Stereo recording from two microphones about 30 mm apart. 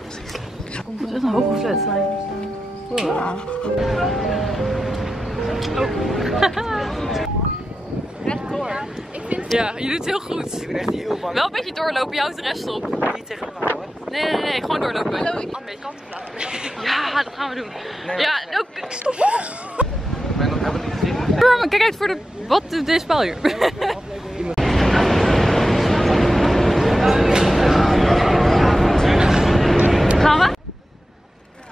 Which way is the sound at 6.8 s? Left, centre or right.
Centre.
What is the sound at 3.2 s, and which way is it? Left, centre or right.
Speech, left.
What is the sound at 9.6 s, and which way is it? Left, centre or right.
Speech, right.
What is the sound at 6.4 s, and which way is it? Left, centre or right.
Speech, centre.